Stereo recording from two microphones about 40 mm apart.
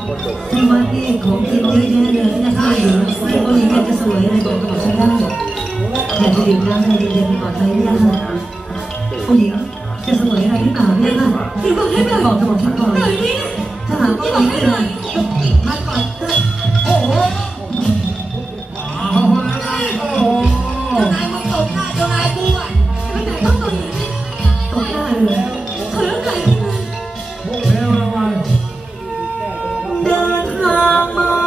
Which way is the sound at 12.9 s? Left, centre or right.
Centre.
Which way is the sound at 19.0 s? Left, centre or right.
Left.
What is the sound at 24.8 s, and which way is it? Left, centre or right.
Music, centre.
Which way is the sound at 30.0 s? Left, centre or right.
Left.